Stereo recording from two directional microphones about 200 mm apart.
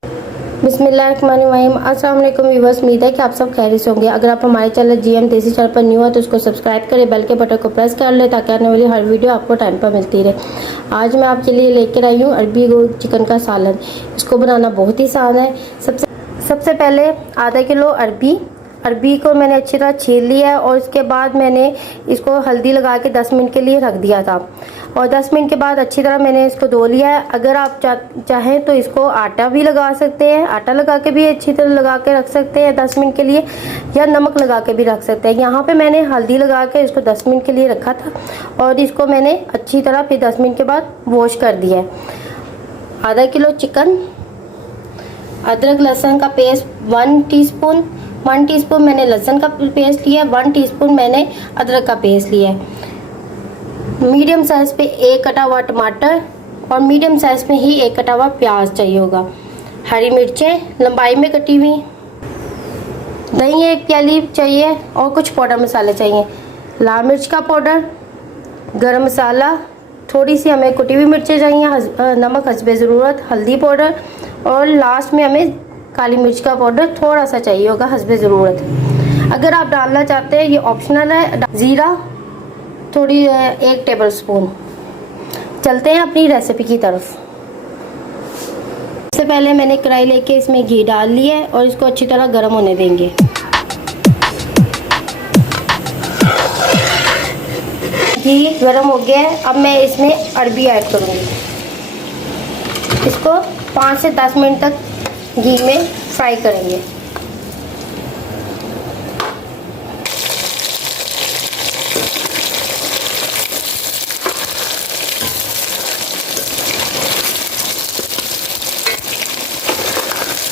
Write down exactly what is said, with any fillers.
बिस्मिल्लाहिर्रहमानिर्रहीम। अस्सलाम वालेकुम व्यूअर्स, उम्मीद है कि आप सब खैरियत होंगे। अगर आप हमारे चैनल जीएम देसी चैनल पर न्यू है तो उसको सब्सक्राइब करें, बेल के बटन को प्रेस कर लें ताकि आने वाली हर वीडियो आपको टाइम पर मिलती रहे। आज मैं आपके लिए लेकर आई हूँ अरबी गोश्त चिकन का सालन। इसको बनाना बहुत ही आसान है। सबसे सबसे पहले आधा किलो अरबी अरबी को मैंने अच्छी तरह छील लिया है और इसके बाद मैंने इसको हल्दी लगा के दस मिनट के लिए रख दिया था और दस मिनट के बाद अच्छी तरह मैंने इसको धो लिया है। अगर आप चा, चाहें तो इसको आटा भी लगा सकते हैं, आटा लगा के भी अच्छी तरह लगा के रख सकते हैं दस मिनट के लिए, या नमक लगा के भी रख सकते हैं। यहाँ पे मैंने हल्दी लगा के इसको दस मिनट के लिए रखा था और इसको मैंने अच्छी तरह फिर दस मिनट के बाद वॉश कर दिया है। आधा किलो चिकन, अदरक लहसुन का paste one teaspoon, one teaspoon मैंने लहसुन का पेस्ट लिया है, वन टीस्पून मैंने अदरक का पेस्ट लिया है। मीडियम साइज पे एक कटा हुआ टमाटर और मीडियम साइज में ही एक कटा हुआ प्याज चाहिए होगा। हरी मिर्चें लंबाई में कटी हुई, दही एक प्याली चाहिए और कुछ पाउडर मसाले चाहिए। लाल मिर्च का पाउडर, गरम मसाला, थोड़ी सी हमें कुटी हुई मिर्चें चाहिए, नमक हस्बे ज़रूरत, हल्दी पाउडर और लास्ट में हमें काली मिर्च का पाउडर थोड़ा सा चाहिए होगा हस्बे ज़रूरत। अगर आप डालना चाहते हैं ये ऑप्शनल है। ज़ीरा थोड़ी एक टेबल स्पून। चलते हैं अपनी रेसिपी की तरफ। सबसे पहले मैंने कढ़ाई लेके इसमें घी डाल लिया है और इसको अच्छी तरह गर्म होने देंगे। घी गर्म हो गया है, अब मैं इसमें अरबी ऐड करूँगी। इसको पाँच से दस मिनट तक घी में फ्राई करेंगे।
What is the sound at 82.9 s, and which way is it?
A woman's voice, 20° right (ahead or behind).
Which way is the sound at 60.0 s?
Centre (ahead or behind).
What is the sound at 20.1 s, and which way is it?
A woman's voice, 15° right (ahead or behind).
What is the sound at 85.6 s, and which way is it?
A woman's voice, 20° right (ahead or behind).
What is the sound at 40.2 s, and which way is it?
A woman's voice, 15° right (ahead or behind).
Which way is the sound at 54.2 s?
20° right (ahead or behind).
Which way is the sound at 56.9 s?
20° right (ahead or behind).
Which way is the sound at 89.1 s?
30° right (ahead or behind).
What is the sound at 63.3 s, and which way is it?
A woman's voice, 20° right (ahead or behind).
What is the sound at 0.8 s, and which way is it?
A woman's voice, 20° right (ahead or behind).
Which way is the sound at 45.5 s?
25° right (ahead or behind).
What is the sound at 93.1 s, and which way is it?
Music, centre (ahead or behind).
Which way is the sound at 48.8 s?
25° right (ahead or behind).